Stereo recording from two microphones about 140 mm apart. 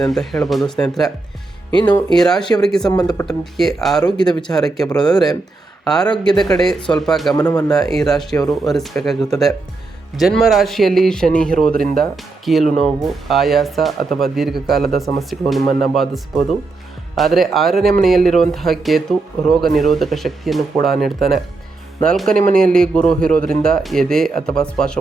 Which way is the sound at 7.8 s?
Centre (ahead or behind).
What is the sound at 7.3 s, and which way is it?
Speech, 25° left (ahead or behind).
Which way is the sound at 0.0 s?
Centre (ahead or behind).